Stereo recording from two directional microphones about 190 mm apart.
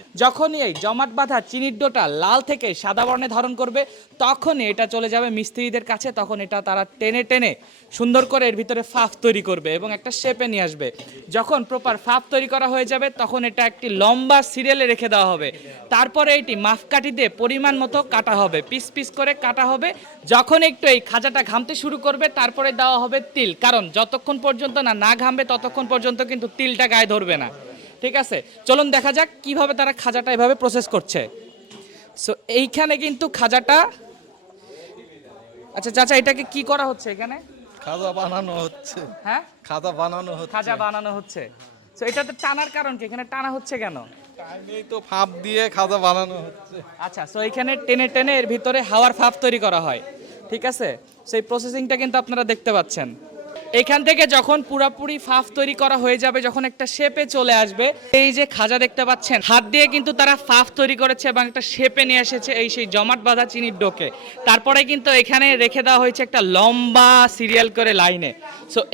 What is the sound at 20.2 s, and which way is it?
Speech, 20° right (ahead or behind).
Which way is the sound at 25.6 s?
35° right (ahead or behind).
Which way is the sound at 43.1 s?
5° left (ahead or behind).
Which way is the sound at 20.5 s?
30° right (ahead or behind).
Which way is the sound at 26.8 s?
50° right (ahead or behind).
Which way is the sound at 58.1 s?
15° right (ahead or behind).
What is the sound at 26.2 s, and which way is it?
A woman's voice, 30° right (ahead or behind).